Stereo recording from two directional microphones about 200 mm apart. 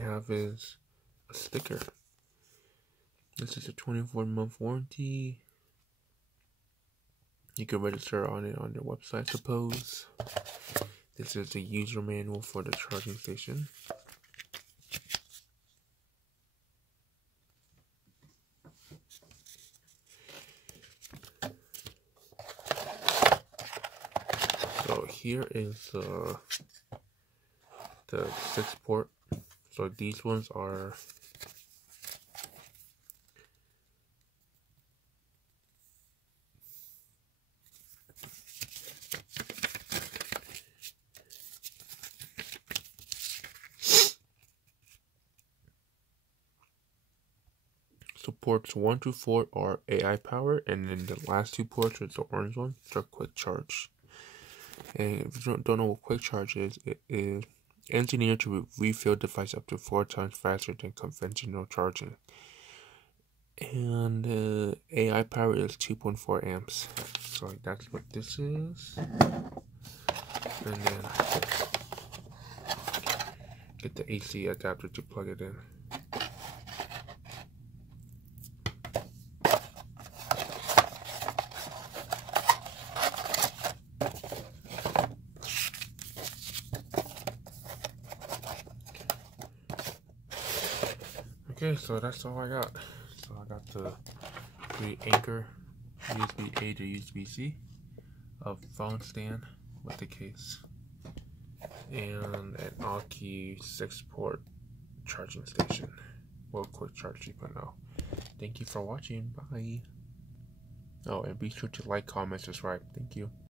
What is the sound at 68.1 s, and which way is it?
Speech, 5° right (ahead or behind).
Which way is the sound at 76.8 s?
25° right (ahead or behind).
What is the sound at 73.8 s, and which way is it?
Speech, 5° right (ahead or behind).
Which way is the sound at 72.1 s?
20° right (ahead or behind).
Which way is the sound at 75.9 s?
15° right (ahead or behind).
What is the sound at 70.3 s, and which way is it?
Speech, 20° right (ahead or behind).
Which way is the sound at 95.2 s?
10° right (ahead or behind).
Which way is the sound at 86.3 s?
30° right (ahead or behind).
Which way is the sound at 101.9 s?
10° right (ahead or behind).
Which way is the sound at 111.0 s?
Centre (ahead or behind).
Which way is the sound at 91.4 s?
5° right (ahead or behind).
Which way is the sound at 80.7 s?
20° right (ahead or behind).